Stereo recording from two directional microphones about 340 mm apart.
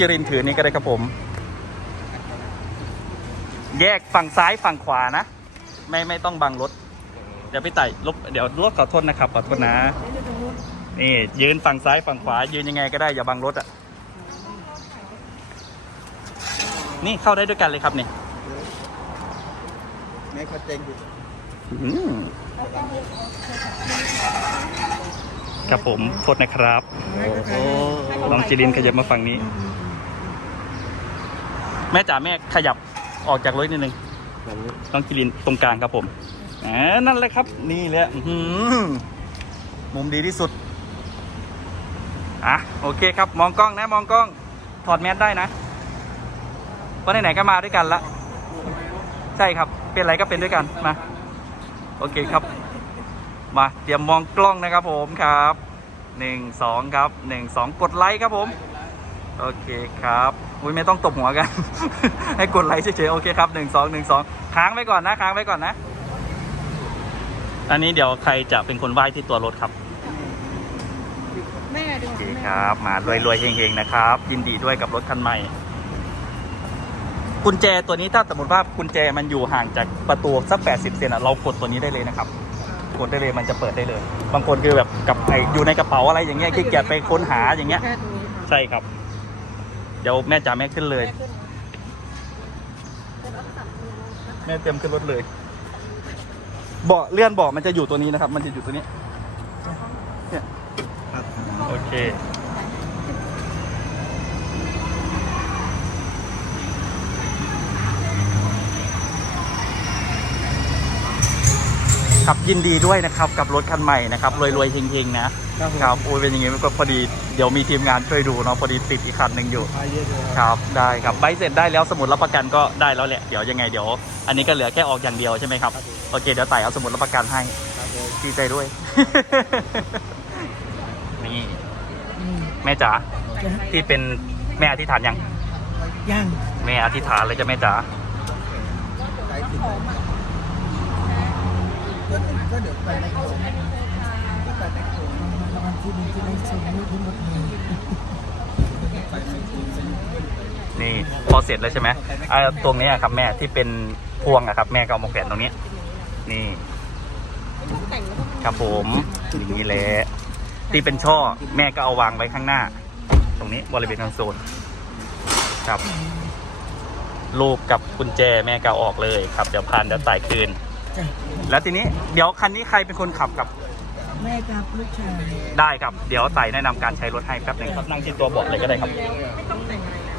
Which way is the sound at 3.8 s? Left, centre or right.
Centre.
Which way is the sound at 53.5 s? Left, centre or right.
Centre.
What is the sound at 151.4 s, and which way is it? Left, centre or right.
Speech, centre.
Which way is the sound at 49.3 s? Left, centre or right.
Centre.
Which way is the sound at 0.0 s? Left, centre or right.
Centre.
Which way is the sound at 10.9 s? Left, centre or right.
Left.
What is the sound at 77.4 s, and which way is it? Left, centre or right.
Speech, centre.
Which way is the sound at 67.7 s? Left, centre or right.
Centre.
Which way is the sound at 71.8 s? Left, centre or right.
Centre.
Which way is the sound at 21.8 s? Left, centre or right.
Centre.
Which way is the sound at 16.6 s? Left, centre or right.
Centre.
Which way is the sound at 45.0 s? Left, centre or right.
Centre.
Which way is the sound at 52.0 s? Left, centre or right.
Centre.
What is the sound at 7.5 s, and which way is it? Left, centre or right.
Speech, centre.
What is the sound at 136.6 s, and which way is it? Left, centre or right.
Speech, centre.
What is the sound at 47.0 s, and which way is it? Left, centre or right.
Speech, centre.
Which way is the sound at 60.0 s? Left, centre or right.
Centre.